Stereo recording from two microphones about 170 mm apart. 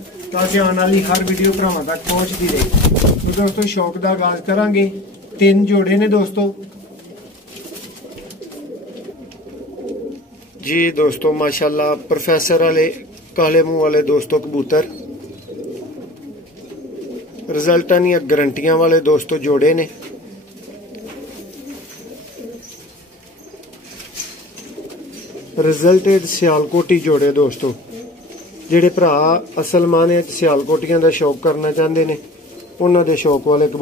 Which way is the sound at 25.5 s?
50° left (ahead or behind).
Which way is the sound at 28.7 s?
50° left (ahead or behind).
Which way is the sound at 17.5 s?
50° left (ahead or behind).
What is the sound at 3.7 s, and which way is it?
Speech, 65° left (ahead or behind).